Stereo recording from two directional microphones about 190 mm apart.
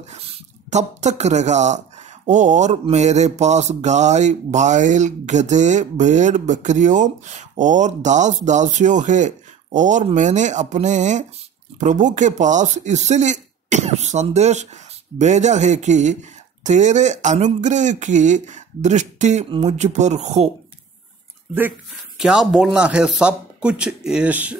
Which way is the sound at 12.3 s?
40° right (ahead or behind).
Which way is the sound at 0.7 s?
35° right (ahead or behind).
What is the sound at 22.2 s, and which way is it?
Speech, 5° right (ahead or behind).